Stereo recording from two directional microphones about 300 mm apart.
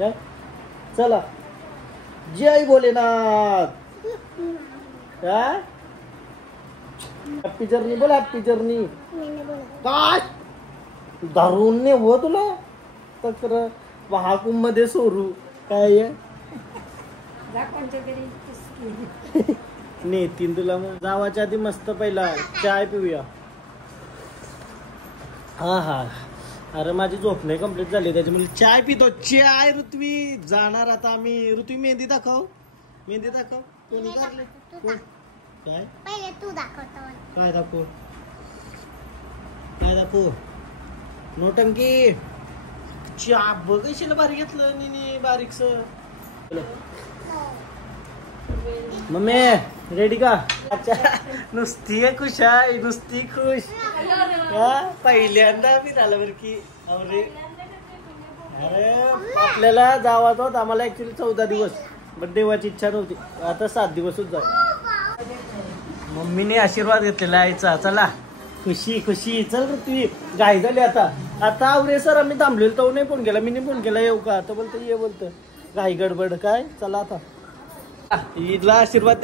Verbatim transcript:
चला जय Bholenath. Happy journey बोल, happy journey. काय दारून ने हो तुला तर महाकुंभ मध्ये सोरू काय नेतीन तुला। मग जावाच्या आधी मस्त पहिला चाय पिऊया। हा हा अरे माझी झोप नाही कंप्लीट झाली त्याच्यामुळे चाय पितो। चाय ऋत्वी जाणार आता आम्ही। ऋत्वी मेहंदी दाखव, मेहंदी दाखव। कोणी काढले काय पहिले तू दाखवतो। काय दाखव, काय दाखव? नोटंकी चहा बघशील भारी घेतलं नी बारीकस। मम्मी रेडी का? नुसती खुश आहे, नुसती खुश। पहिल्यांदा मी झालं बरं की अरे आपल्याला जावाच होत। आम्हाला ऍक्च्युली चौदा दिवस पण देवाची इच्छा नव्हती, आता सात दिवसच जाऊ। मम्मीने आशीर्वाद घेतलेला आईचा। चला खुशी खुशी चल ऋत्वी गाय झाली आता। आता आवरे सर आम्ही थांबलेलो तो नाही फोन केला, मी नाही फोन केला येऊ का आता बोलतो ये बोलतो घाई गडबड काय। चला आता ईदला आशीर्वाद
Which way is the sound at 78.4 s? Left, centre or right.
Right.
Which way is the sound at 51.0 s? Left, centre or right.
Left.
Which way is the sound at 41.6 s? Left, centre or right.
Left.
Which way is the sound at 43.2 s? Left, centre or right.
Left.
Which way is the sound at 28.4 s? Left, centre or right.
Left.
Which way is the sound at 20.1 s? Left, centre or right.
Centre.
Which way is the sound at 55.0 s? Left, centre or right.
Left.